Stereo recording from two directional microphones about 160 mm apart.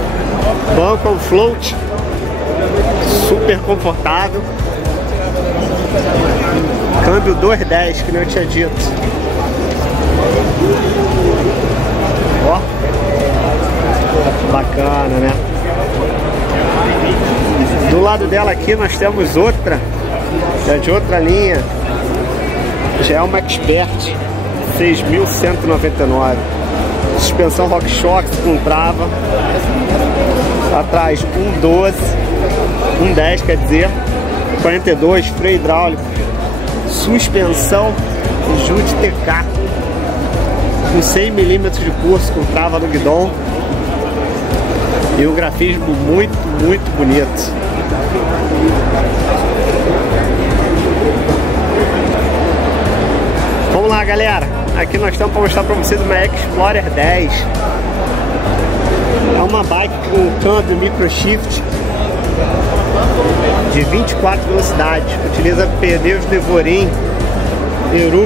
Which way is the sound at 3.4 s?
5° right (ahead or behind).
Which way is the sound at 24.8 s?
10° right (ahead or behind).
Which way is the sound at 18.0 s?
25° right (ahead or behind).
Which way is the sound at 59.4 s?
40° right (ahead or behind).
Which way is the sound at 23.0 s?
25° right (ahead or behind).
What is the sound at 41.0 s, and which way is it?
Speech, 35° right (ahead or behind).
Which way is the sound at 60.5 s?
30° right (ahead or behind).